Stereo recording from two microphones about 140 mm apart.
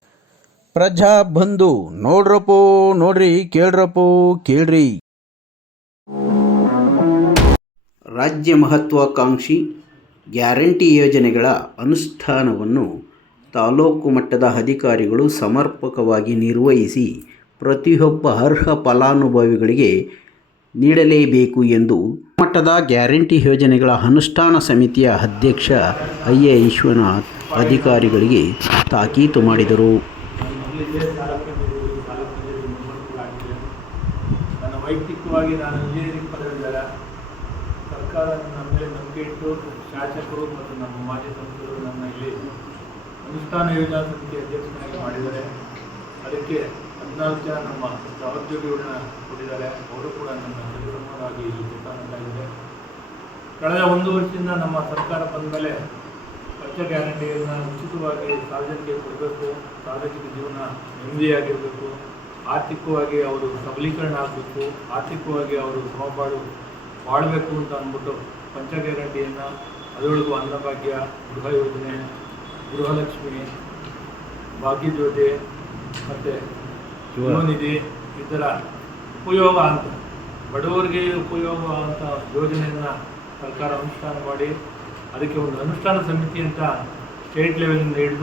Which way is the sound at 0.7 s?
50° right (ahead or behind).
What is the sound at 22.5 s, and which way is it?
Speech, 40° left (ahead or behind).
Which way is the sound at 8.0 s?
25° left (ahead or behind).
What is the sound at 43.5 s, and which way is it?
A man's voice, centre (ahead or behind).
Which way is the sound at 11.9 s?
20° left (ahead or behind).